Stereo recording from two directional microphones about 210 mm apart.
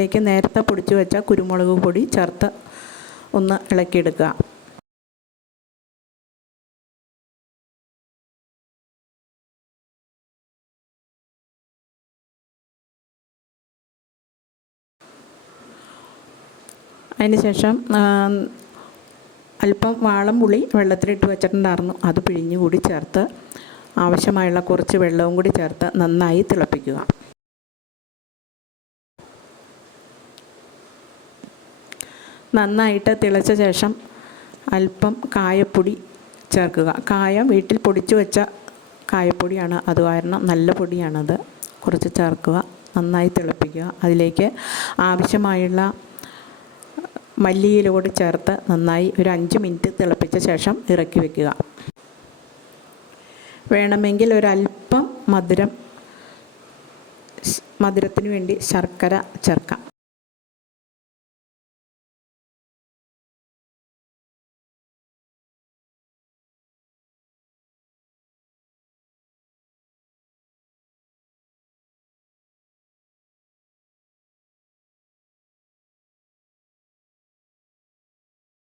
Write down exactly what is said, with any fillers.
ഇതിലേക്ക് നേരത്തെ പൊടിച്ച് വെച്ച കുരുമുളക് പൊടി ചേർത്ത് ഒന്ന് ഇളക്കിയെടുക്കുക. അതിനുശേഷം അല്പം വാളംപുളി വെള്ളത്തിലിട്ട് വെച്ചിട്ടുണ്ടായിരുന്നു, അത് പിഴിഞ്ഞു കൂടി ചേർത്ത് ആവശ്യമായുള്ള കുറച്ച് വെള്ളവും കൂടി ചേർത്ത് നന്നായി തിളപ്പിക്കുക. നന്നായിട്ട് തിളച്ച ശേഷം അല്പം കായപ്പൊടി ചേർക്കുക. കായം വീട്ടിൽ പൊടിച്ചു വെച്ച കായപ്പൊടിയാണ്, അത് കാരണം നല്ല പൊടിയാണത്. കുറച്ച് ചേർക്കുക, നന്നായി തിളപ്പിക്കുക. അതിലേക്ക് ആവശ്യമായുള്ള മല്ലിയില കൂടി ചേർത്ത് നന്നായി ഒരു അഞ്ച് മിനിറ്റ് തിളപ്പിച്ച ശേഷം ഇറക്കി വയ്ക്കുക. വേണമെങ്കിൽ ഒരല്പം മധുരം മധുരത്തിന് വേണ്ടി ശർക്കര ചേർക്കാം.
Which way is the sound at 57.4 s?
50° left (ahead or behind).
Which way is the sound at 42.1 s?
55° left (ahead or behind).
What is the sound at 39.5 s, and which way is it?
Speech, 55° left (ahead or behind).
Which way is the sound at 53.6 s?
55° left (ahead or behind).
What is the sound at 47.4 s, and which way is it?
Speech, 55° left (ahead or behind).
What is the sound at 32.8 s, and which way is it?
Speech, 55° left (ahead or behind).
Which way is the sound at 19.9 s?
50° left (ahead or behind).